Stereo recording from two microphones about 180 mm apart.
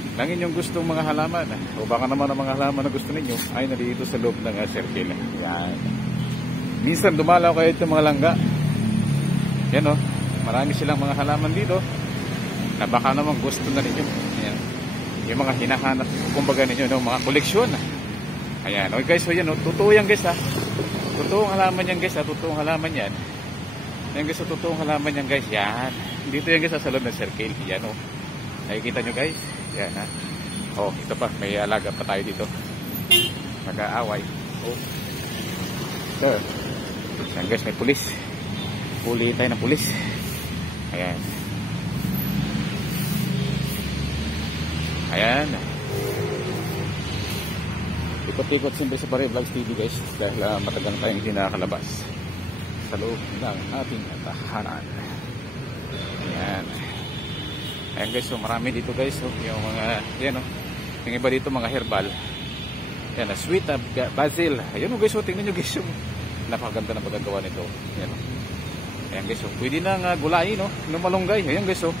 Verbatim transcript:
ng inyong gustong mga halaman. O baka naman ang mga halaman na gusto ninyo ay nandito sa loob ng uh, circle. Yan. Minsan dumalaw kayo itong mga langga. Yan o. Marami silang mga halaman dito na baka naman gusto na ninyo. Ayan. Yung mga hinahanap, kumbaga ninyo, no? Mga koleksyon. Ayan. Okay guys, so yan o. Totoo yan guys ha. Totoong halaman yan guys ha. Totoong halaman yan. Yan guys, so totoong halaman yan guys. Yan. Dito yan guys sa loob ng circle. Yan o. Nakikita nyo guys. Yan ha. Oh, ito pa. May alaga pa tayo dito. Nag-aaway. Oh. Ito. Yan guys, may pulis. Puli tayo ng pulis. Ayan. Ayan. Ikot-ikot siyempre sa Pare Vlogs T V guys. Dahil uh, matagal tayong hindi nakakalabas sa loob ng ating tahanan. Ayan. Ayan guys, so marami dito guys. So, yung mga, yan o. Yung iba dito mga herbal. Ayan, uh, sweet uh, basil. Ayan o guys, so tingnan nyo guys yung napakaganda na pagkagawa nito. Ayan o. Ayan guys, so pwede nang uh, gulayin, no? Ng malunggay. Ayan guys, so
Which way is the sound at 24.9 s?
Centre (ahead or behind).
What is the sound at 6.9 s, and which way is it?
Speech, 10° left (ahead or behind).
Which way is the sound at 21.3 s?
Centre (ahead or behind).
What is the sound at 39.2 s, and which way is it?
Speech, 20° left (ahead or behind).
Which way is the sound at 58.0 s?
Centre (ahead or behind).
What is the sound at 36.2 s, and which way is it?
Speech, 35° left (ahead or behind).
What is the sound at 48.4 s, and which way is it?
Speech, 25° left (ahead or behind).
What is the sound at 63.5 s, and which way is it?
Speech, centre (ahead or behind).